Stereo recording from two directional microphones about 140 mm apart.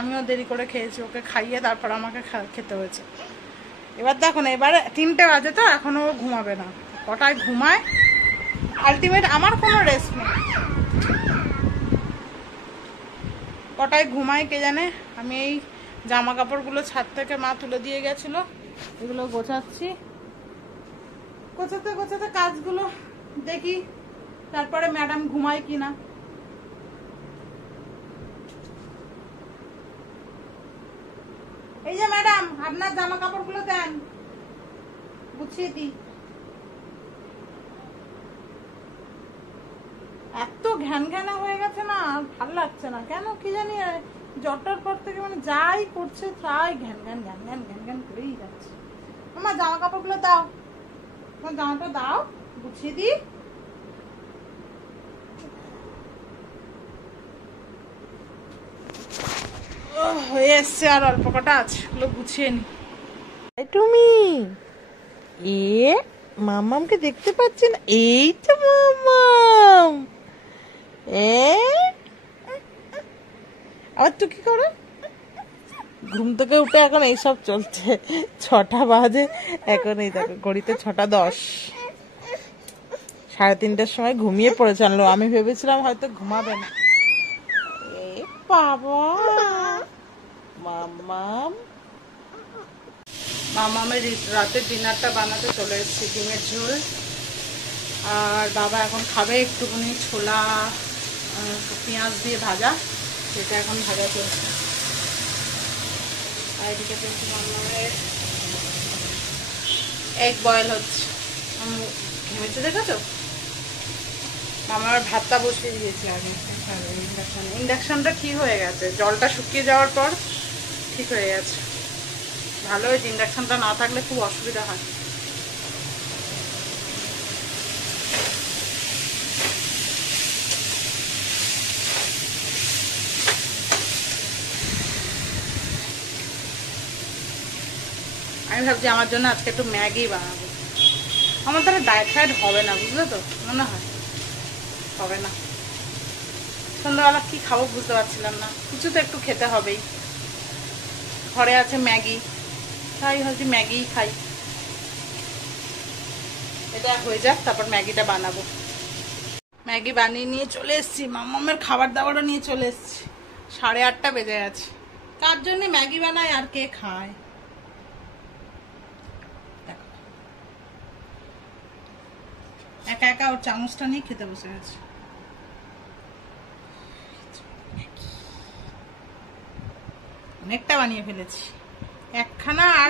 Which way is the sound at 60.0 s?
15° right (ahead or behind).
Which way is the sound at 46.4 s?
10° right (ahead or behind).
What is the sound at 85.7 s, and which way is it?
Speech, 55° left (ahead or behind).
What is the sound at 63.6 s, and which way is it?
A child's voice, 20° left (ahead or behind).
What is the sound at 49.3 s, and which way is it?
A child's voice, 30° right (ahead or behind).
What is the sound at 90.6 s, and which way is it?
Speech, 45° left (ahead or behind).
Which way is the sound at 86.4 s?
5° left (ahead or behind).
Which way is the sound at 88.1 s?
45° left (ahead or behind).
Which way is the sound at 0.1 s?
10° left (ahead or behind).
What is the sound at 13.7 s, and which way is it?
A woman's voice, 10° left (ahead or behind).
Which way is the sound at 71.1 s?
35° left (ahead or behind).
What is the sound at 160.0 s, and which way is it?
Speech, 10° left (ahead or behind).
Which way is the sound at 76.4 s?
45° left (ahead or behind).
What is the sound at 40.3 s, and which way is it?
A woman's voice, 10° right (ahead or behind).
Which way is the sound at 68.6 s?
25° left (ahead or behind).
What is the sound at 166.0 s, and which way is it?
A woman's voice, 50° right (ahead or behind).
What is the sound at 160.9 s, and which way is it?
Speech, 5° right (ahead or behind).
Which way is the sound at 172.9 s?
50° right (ahead or behind).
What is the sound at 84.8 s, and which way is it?
Speech, 50° left (ahead or behind).